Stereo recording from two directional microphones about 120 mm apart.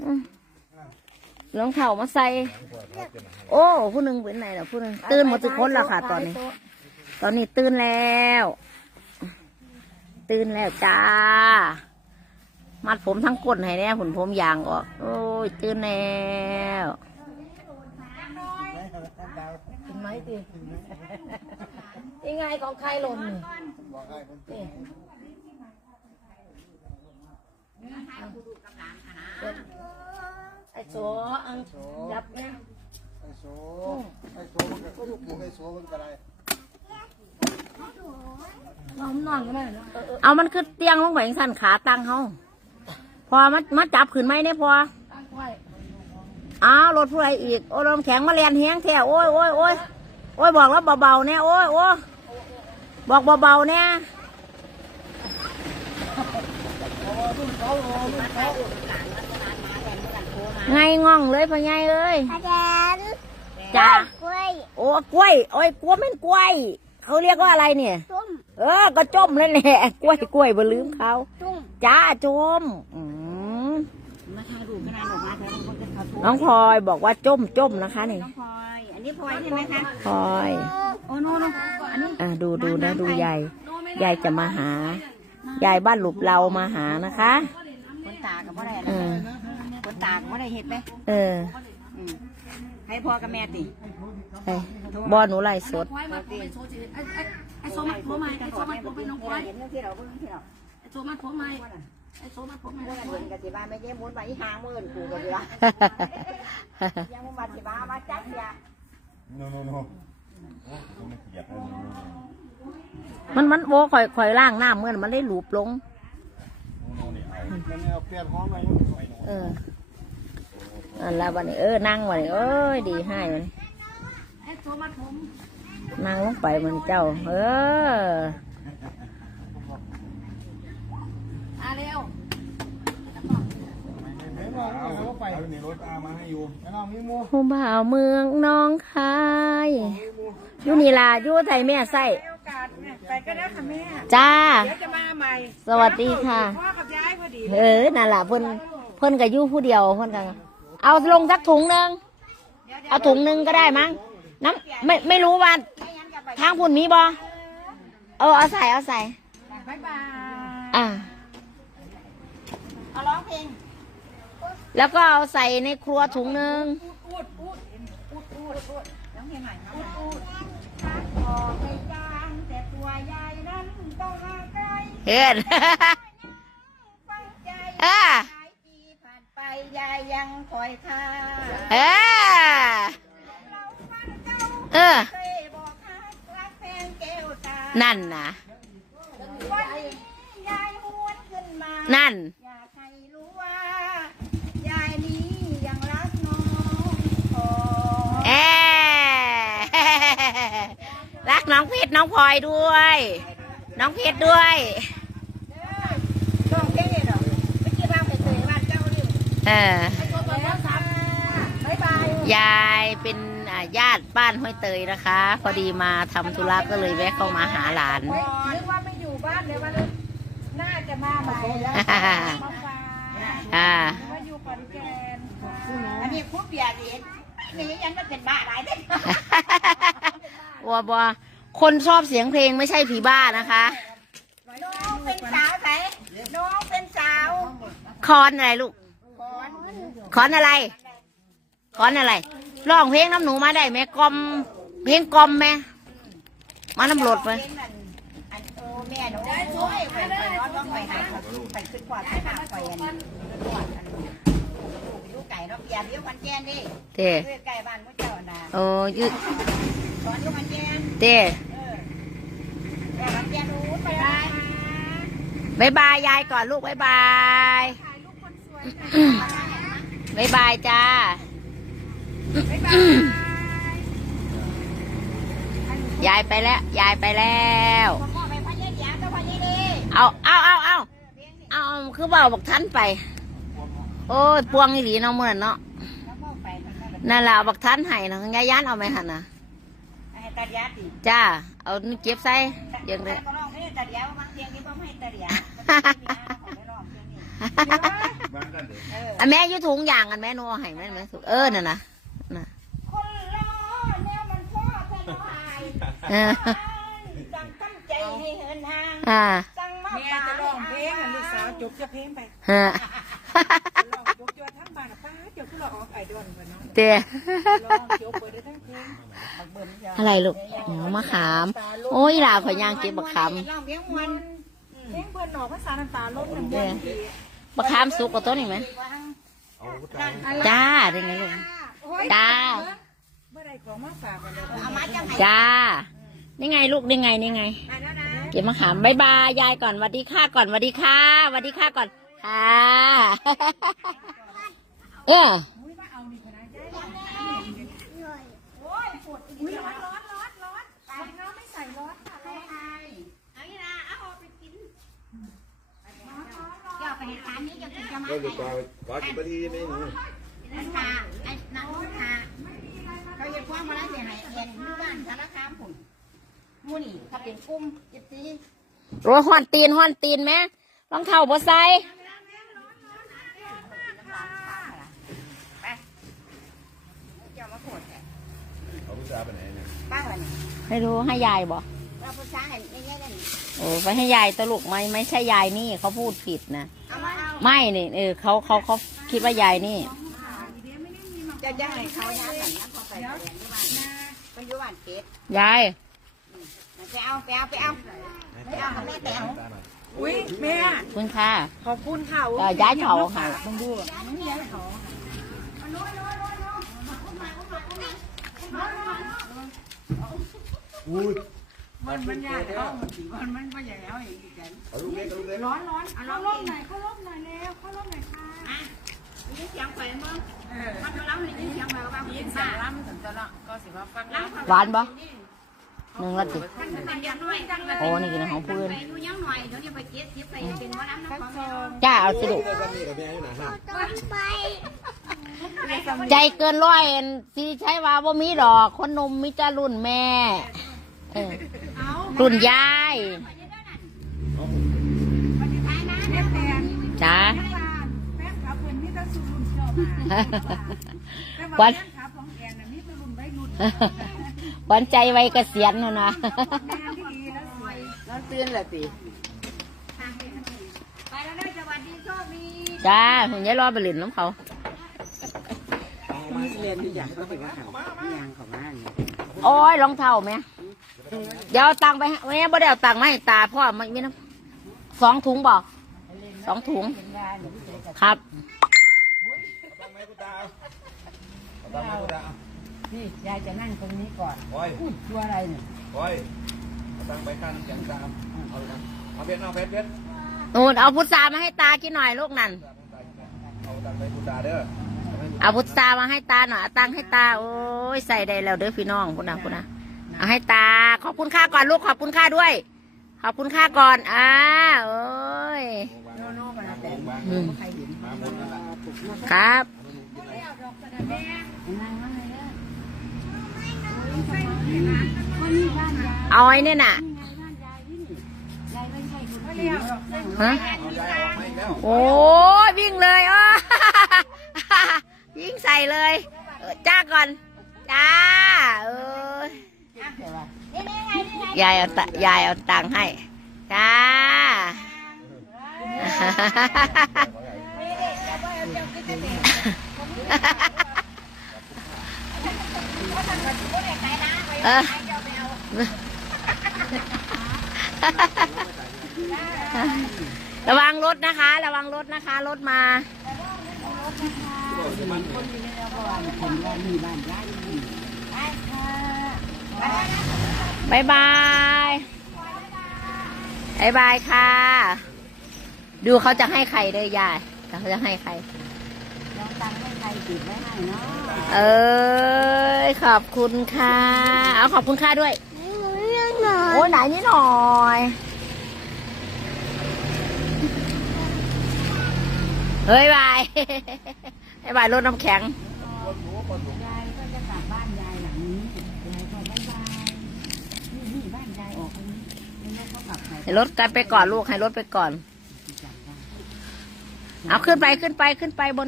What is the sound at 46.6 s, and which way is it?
A woman's voice, 20° right (ahead or behind).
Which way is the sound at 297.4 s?
20° right (ahead or behind).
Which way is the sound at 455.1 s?
40° right (ahead or behind).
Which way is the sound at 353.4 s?
Centre (ahead or behind).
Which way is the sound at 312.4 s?
15° right (ahead or behind).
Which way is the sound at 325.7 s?
30° right (ahead or behind).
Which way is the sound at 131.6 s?
40° right (ahead or behind).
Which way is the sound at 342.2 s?
35° right (ahead or behind).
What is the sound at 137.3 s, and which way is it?
Speech, 15° right (ahead or behind).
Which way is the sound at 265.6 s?
20° right (ahead or behind).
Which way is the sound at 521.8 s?
25° right (ahead or behind).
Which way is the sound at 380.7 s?
20° left (ahead or behind).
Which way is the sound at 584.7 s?
25° right (ahead or behind).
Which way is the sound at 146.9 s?
60° right (ahead or behind).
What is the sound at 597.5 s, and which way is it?
A woman's voice, 20° right (ahead or behind).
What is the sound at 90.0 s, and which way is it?
Speech, 45° right (ahead or behind).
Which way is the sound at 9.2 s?
20° right (ahead or behind).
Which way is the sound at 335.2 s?
45° right (ahead or behind).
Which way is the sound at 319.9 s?
45° right (ahead or behind).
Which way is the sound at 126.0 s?
25° right (ahead or behind).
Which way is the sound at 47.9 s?
20° right (ahead or behind).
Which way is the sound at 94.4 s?
30° right (ahead or behind).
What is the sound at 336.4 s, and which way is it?
Speech, 45° right (ahead or behind).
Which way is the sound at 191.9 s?
Centre (ahead or behind).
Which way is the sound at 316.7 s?
20° right (ahead or behind).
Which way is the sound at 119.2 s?
30° right (ahead or behind).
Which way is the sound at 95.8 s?
40° right (ahead or behind).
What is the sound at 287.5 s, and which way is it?
Speech, 25° right (ahead or behind).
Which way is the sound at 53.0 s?
20° right (ahead or behind).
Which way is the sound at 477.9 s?
45° right (ahead or behind).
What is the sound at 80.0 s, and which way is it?
Speech, 20° right (ahead or behind).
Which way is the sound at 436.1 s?
25° right (ahead or behind).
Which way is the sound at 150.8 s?
35° right (ahead or behind).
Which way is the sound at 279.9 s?
25° right (ahead or behind).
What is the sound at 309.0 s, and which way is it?
Speech, 15° right (ahead or behind).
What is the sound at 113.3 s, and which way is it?
A woman's voice, 15° right (ahead or behind).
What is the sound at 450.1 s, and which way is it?
Speech, 45° right (ahead or behind).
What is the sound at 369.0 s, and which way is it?
A woman's voice, 25° right (ahead or behind).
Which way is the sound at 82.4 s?
30° right (ahead or behind).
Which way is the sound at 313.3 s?
15° right (ahead or behind).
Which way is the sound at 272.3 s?
20° right (ahead or behind).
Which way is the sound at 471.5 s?
25° right (ahead or behind).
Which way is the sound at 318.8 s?
20° right (ahead or behind).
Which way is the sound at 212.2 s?
Centre (ahead or behind).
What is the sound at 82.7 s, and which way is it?
Speech, 20° right (ahead or behind).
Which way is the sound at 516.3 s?
30° right (ahead or behind).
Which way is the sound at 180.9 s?
40° right (ahead or behind).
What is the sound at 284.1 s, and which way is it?
Speech, 25° right (ahead or behind).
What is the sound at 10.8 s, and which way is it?
Speech, 20° right (ahead or behind).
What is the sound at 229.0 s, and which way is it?
A woman's voice, 15° right (ahead or behind).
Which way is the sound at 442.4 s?
25° right (ahead or behind).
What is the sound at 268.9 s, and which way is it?
Speech, 35° right (ahead or behind).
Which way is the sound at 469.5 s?
Centre (ahead or behind).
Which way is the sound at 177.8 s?
Centre (ahead or behind).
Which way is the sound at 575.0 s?
35° right (ahead or behind).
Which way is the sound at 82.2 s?
15° right (ahead or behind).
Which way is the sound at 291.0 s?
20° right (ahead or behind).